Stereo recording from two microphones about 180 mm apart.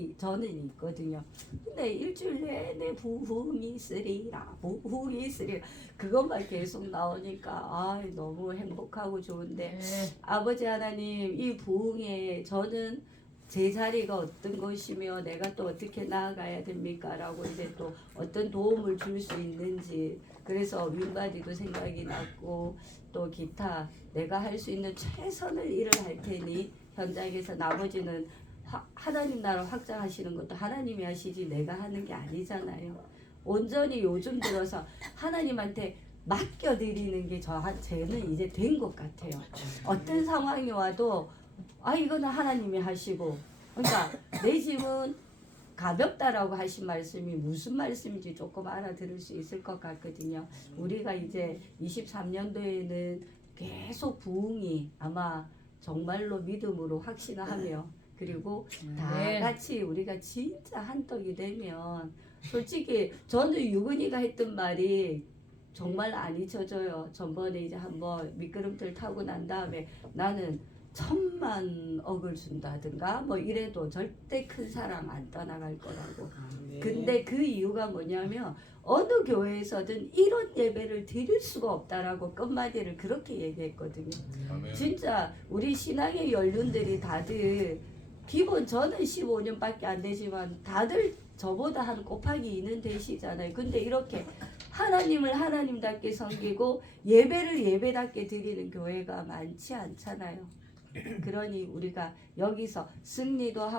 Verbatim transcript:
전원이 있거든요. 근데 일주일 내내 부흥이 있으리라 부흥이 있으리라 그것만 계속 나오니까 아 너무 행복하고 좋은데 네. 아버지 하나님 이 부흥에 저는 제 자리가 어떤 것이며 내가 또 어떻게 나아가야 됩니까? 라고 이제 또 어떤 도움을 줄 수 있는지 그래서 윙바디도 생각이 났고 또 기타 내가 할 수 있는 최선을 일을 할 테니 현장에서 나머지는 하, 하나님 나라 확장하시는 것도 하나님이 하시지 내가 하는 게 아니잖아요. 온전히 요즘 들어서 하나님한테 맡겨드리는 게 저한테는 이제 된 것 같아요. 어떤 상황이 와도 아 이거는 하나님이 하시고 그러니까 내 짐은 가볍다라고 하신 말씀이 무슨 말씀인지 조금 알아들을 수 있을 것 같거든요. 우리가 이제 이십삼 년도에는 계속 부흥이 아마 정말로 믿음으로 확신하며 그리고 다 네. 같이 우리가 진짜 한떡이 되면 솔직히 저는 유근이가 했던 말이 정말 안 잊혀져요. 전번에 이제 한번 미끄럼틀 타고 난 다음에 나는 천만 억을 준다든가 뭐 이래도 절대 큰 사람 안 떠나갈 거라고. 네. 근데 그 이유가 뭐냐면 어느 교회에서든 이런 예배를 드릴 수가 없다라고 끝마디를 그렇게 얘기했거든요. 네. 진짜 우리 신앙의 연륜들이 다들 기본 저는 십오 년밖에 안 되지만 다들 저보다 한 곱하기 이는 되시잖아요. 근데 이렇게 하나님을 하나님답게 섬기고 예배를 예배답게 드리는 교회가 많지 않잖아요. 그러니 우리가 여기서 승리도 하고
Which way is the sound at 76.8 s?
15° left (ahead or behind).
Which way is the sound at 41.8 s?
15° left (ahead or behind).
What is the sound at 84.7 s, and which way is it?
A woman's voice, 20° left (ahead or behind).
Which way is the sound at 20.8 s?
15° left (ahead or behind).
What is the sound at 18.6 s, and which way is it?
Speech, 20° left (ahead or behind).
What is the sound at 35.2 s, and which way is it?
A woman's voice, 20° left (ahead or behind).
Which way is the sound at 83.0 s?
15° left (ahead or behind).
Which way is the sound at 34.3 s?
Centre (ahead or behind).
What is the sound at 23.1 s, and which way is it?
A woman's voice, 15° left (ahead or behind).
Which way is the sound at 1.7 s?
20° left (ahead or behind).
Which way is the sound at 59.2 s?
30° left (ahead or behind).